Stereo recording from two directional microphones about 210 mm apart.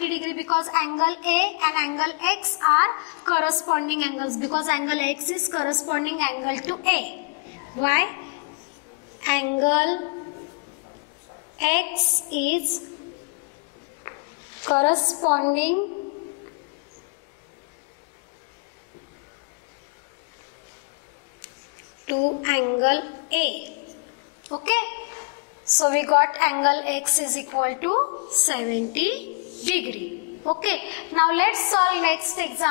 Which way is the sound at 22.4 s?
15° left (ahead or behind).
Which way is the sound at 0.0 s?
15° left (ahead or behind).